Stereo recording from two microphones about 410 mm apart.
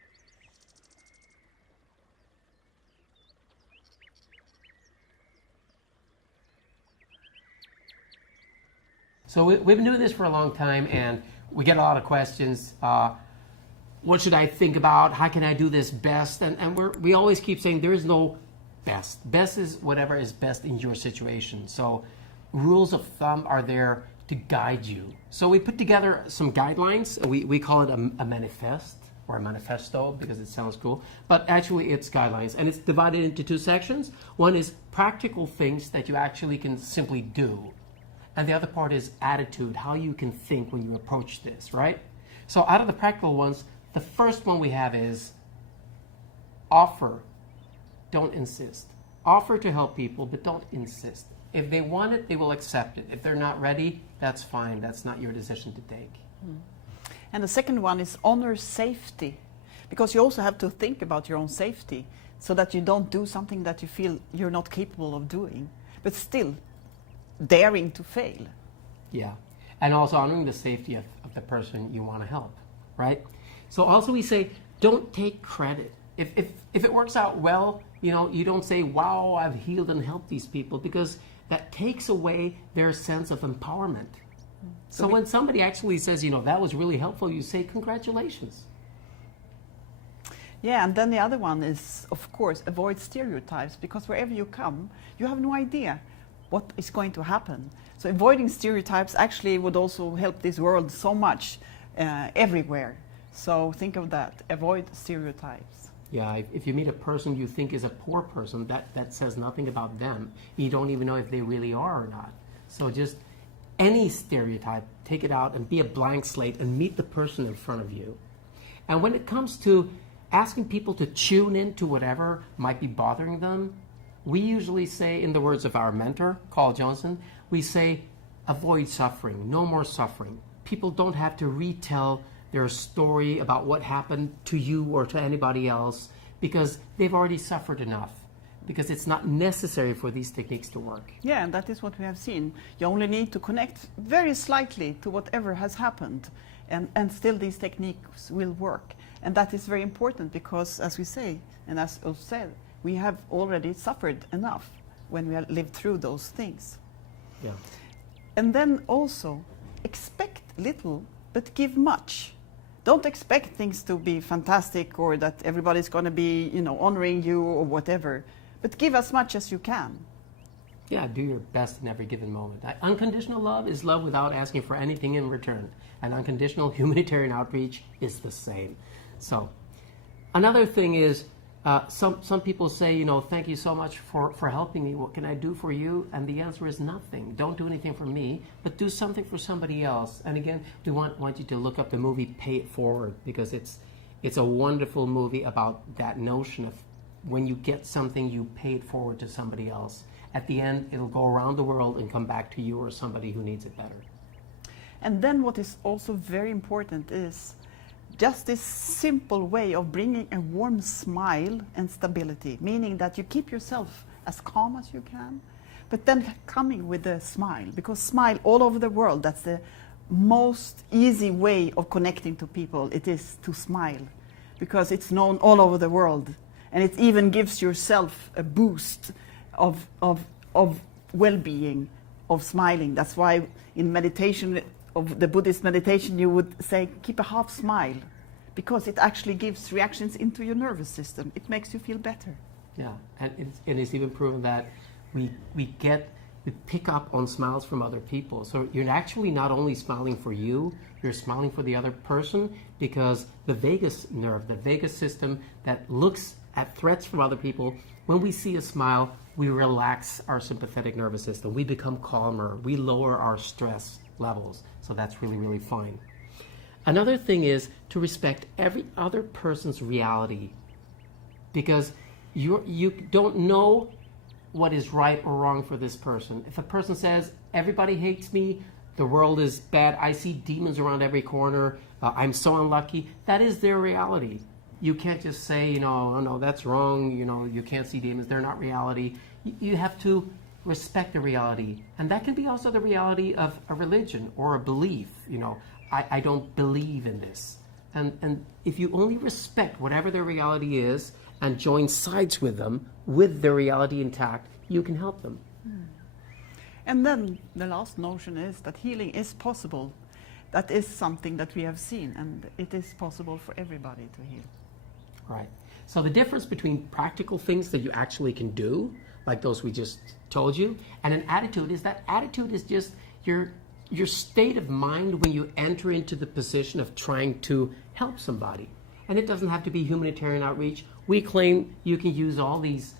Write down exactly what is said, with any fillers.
So we, we've been doing this for a long time, and we get a lot of questions. Uh, what should I think about? How can I do this best? And, and we're, we always keep saying there is no best. Best is whatever is best in your situation. So rules of thumb are there to guide you. So we put together some guidelines. We, we call it a, a manifest or a manifesto because it sounds cool. But actually it's guidelines, and it's divided into two sections. One is practical things that you actually can simply do. And the other part is attitude, how you can think when you approach this, right? So out of the practical ones, the first one we have is offer, don't insist. Offer to help people, but don't insist. If they want it, they will accept it. If they're not ready, that's fine. That's not your decision to take. Mm. And the second one is honor safety, because you also have to think about your own safety so that you don't do something that you feel you're not capable of doing, but still daring to fail. Yeah, and also honoring the safety of, of the person you want to help, right? So also we say, don't take credit. If, if, if it works out well, you know, you don't say, wow, I've healed and helped these people, because that takes away their sense of empowerment. So, so when somebody actually says, you know, that was really helpful, you say, congratulations. Yeah, and then the other one is, of course, avoid stereotypes, because wherever you come, you have no idea what is going to happen. So avoiding stereotypes actually would also help this world so much uh, everywhere. So think of that, avoid stereotypes. Yeah, if, if you meet a person you think is a poor person, that, that says nothing about them. You don't even know if they really are or not. So just any stereotype, take it out and be a blank slate and meet the person in front of you. And when it comes to asking people to tune into whatever might be bothering them, we usually say, in the words of our mentor, Carl Johnson, we say, avoid suffering, no more suffering. People don't have to retell their story about what happened to you or to anybody else because they've already suffered enough, because it's not necessary for these techniques to work. Yeah, and that is what we have seen. You only need to connect very slightly to whatever has happened, and, and still these techniques will work. And that is very important because, as we say, and as Ulf said, we have already suffered enough when we have lived through those things. Yeah. And then also, expect little, but give much. Don't expect things to be fantastic or that everybody's going to be, you know, honoring you or whatever, but give as much as you can. Yeah, do your best in every given moment. Unconditional love is love without asking for anything in return. And unconditional humanitarian outreach is the same. So, another thing is, uh, some, some people say, you know, thank you so much for, for helping me. What can I do for you? And the answer is nothing. Don't do anything for me, but do something for somebody else. And again, we want, want you to look up the movie Pay It Forward, because it's, it's a wonderful movie about that notion of when you get something, you pay it forward to somebody else. At the end, it'll go around the world and come back to you or somebody who needs it better. And then what is also very important is just this simple way of bringing a warm smile and stability, meaning that you keep yourself as calm as you can, but then coming with a smile, because smile all over the world, that's the most easy way of connecting to people. It is to smile, because it's known all over the world, and it even gives yourself a boost of, of, of well-being, of smiling. That's why in meditation, of the Buddhist meditation, you would say, keep a half smile, because it actually gives reactions into your nervous system. It makes you feel better. Yeah, and it's, and it's even proven that we, we get, we pick up on smiles from other people. So you're actually not only smiling for you, you're smiling for the other person, because the vagus nerve, the vagus system that looks at threats from other people, when we see a smile, we relax our sympathetic nervous system. We become calmer. We lower our stress levels. So that's really, really fine. Another thing is to respect every other person's reality, because you you don't know what is right or wrong for this person. If a person says, everybody hates me, the world is bad, I see demons around every corner, uh, I'm so unlucky, that is their reality. You can't just say, you know, oh no, that's wrong, you know, you can't see demons, they're not reality. You, you have to respect the reality. And that can be also the reality of a religion or a belief, you know, I, I don't believe in this. And, and if you only respect whatever their reality is and join sides with them, with their reality intact, you can help them. Hmm. And then the last notion is that healing is possible. That is something that we have seen, and it is possible for everybody to heal. Right. So the difference between practical things that you actually can do, like those we just told you, and an attitude is that attitude is just your your state of mind when you enter into the position of trying to help somebody. And it doesn't have to be humanitarian outreach. We claim you can use all these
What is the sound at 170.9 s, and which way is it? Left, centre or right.
Speech, right.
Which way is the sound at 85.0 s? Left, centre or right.
Right.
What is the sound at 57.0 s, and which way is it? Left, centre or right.
A woman's voice, left.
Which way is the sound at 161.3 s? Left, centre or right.
Left.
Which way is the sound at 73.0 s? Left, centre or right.
Right.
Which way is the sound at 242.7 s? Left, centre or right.
Right.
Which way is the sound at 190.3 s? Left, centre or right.
Right.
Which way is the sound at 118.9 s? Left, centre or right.
Right.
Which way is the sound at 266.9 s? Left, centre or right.
Right.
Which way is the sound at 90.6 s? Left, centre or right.
Left.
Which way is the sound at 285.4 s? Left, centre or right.
Right.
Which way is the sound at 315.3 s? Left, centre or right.
Right.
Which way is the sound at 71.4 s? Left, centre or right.
Right.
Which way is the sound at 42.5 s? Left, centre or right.
Right.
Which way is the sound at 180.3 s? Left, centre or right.
Right.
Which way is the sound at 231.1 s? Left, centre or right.
Left.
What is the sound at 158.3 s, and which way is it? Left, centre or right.
A woman's voice, left.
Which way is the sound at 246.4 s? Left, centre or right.
Right.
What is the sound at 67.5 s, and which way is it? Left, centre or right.
Speech, left.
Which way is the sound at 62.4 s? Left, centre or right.
Left.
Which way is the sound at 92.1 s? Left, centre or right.
Left.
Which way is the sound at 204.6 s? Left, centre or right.
Left.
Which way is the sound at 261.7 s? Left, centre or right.
Right.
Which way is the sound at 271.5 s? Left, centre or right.
Right.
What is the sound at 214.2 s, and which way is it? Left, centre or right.
A woman's voice, left.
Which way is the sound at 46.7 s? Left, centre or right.
Right.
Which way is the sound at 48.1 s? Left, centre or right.
Right.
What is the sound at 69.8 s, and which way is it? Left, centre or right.
Speech, right.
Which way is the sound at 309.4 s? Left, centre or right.
Left.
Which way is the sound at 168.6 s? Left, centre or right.
Left.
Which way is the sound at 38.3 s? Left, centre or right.
Right.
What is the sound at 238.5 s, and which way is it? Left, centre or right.
Speech, left.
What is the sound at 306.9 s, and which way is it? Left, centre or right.
Speech, left.